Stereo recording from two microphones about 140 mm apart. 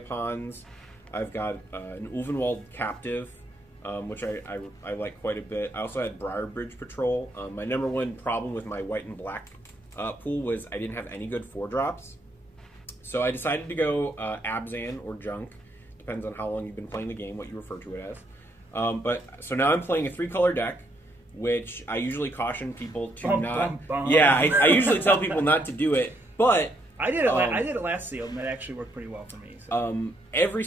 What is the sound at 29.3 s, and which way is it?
Speech, 15° left (ahead or behind).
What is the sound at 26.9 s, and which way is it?
A man's voice, 15° right (ahead or behind).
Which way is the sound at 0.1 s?
15° left (ahead or behind).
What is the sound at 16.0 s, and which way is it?
Speech, 15° left (ahead or behind).